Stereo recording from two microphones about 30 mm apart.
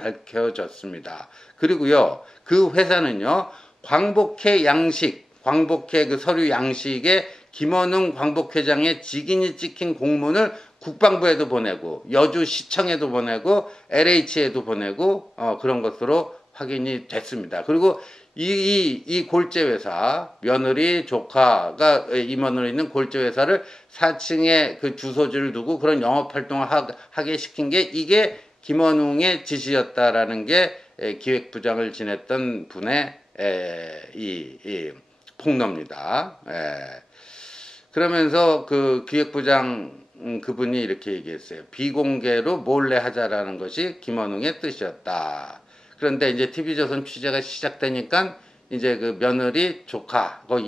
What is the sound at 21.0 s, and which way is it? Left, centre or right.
A man's voice, centre.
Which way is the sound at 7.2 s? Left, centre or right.
Left.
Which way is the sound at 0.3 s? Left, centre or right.
Left.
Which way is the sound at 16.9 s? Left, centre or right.
Left.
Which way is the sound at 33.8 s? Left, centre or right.
Left.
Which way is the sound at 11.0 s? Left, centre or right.
Left.